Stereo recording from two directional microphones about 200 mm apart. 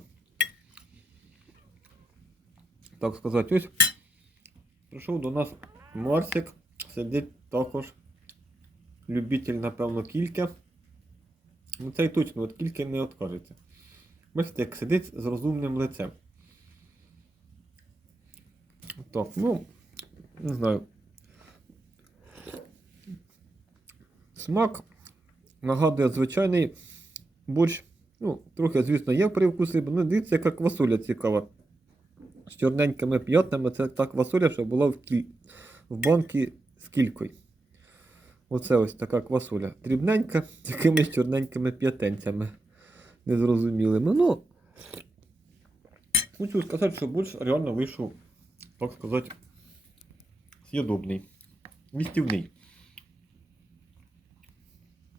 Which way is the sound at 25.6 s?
10° right (ahead or behind).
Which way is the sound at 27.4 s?
10° right (ahead or behind).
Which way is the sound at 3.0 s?
5° right (ahead or behind).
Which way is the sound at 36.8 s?
10° right (ahead or behind).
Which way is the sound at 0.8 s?
5° right (ahead or behind).